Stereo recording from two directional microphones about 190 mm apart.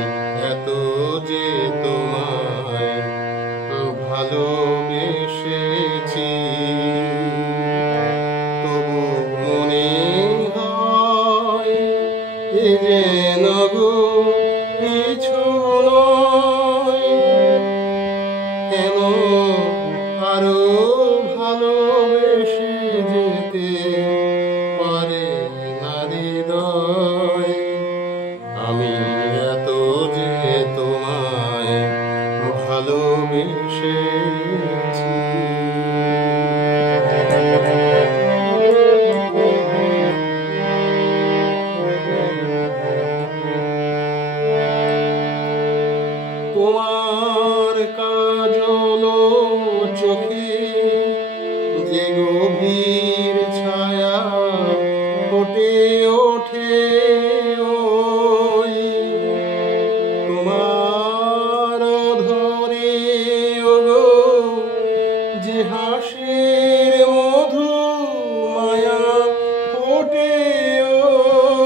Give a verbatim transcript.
এত যে তোমায় ভালোবেসেছি তবু মনে হয় এ যেন গো কিছু নয়। কেন আরো ভালোবেসে যেতে পারে না হৃদয়। আমি এত যে তোমায় ভালোবেসেছি। তোমার কাজল চোখে যে গভীর ছায়া ফুটে ওঠে ওই তোমার ধরে ওগো যে হাসির মধু মায়া ফোটে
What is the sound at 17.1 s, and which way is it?
Music, 40° right (ahead or behind).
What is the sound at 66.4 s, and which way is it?
Mantra, 40° right (ahead or behind).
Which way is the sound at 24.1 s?
45° right (ahead or behind).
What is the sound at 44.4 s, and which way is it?
Music, 40° right (ahead or behind).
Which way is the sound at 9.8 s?
10° right (ahead or behind).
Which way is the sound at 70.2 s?
10° right (ahead or behind).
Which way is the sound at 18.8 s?
10° right (ahead or behind).